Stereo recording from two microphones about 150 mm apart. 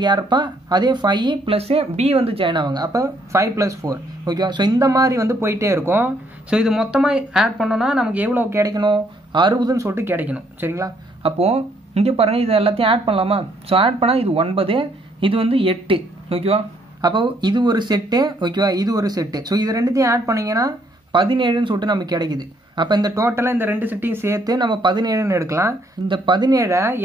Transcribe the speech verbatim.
யாருப்பா அதே five plus B வந்து ஜாயின் ஆவாங்க. அப்போ ஃபைவ் ப்ளஸ் ஃபோர் ஓகேவா. ஸோ இந்த மாதிரி வந்து போயிட்டே இருக்கும். ஸோ இது மொத்தமாக ஆட் பண்ணோன்னா நமக்கு எவ்வளோ கிடைக்கணும், அறுபதுன்னு சொல்லிட்டு கிடைக்கணும் சரிங்களா. அப்போது இங்கே பாருங்கள், இது எல்லாத்தையும் ஆட் பண்ணலாமா. ஸோ ஆட் பண்ணால் இது ஒன்பது, இது வந்து எட்டு ஓகேவா. அப்போ இது ஒரு செட்டு ஓகேவா, இது ஒரு செட்டு. ஸோ இது ரெண்டுத்தையும் ஆட் பண்ணிங்கன்னா பதினேழுன்னு சொல்லிட்டு நமக்கு கிடைக்குது. அப்போ இந்த டோட்டலாக இந்த ரெண்டு செட்டையும் சேர்த்து நம்ம பதினேழுன்னு எடுக்கலாம். இந்த பதினேழை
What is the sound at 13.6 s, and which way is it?
Speech, 40° right (ahead or behind).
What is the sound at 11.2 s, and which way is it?
Speech, 45° right (ahead or behind).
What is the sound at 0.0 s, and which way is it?
Speech, 30° right (ahead or behind).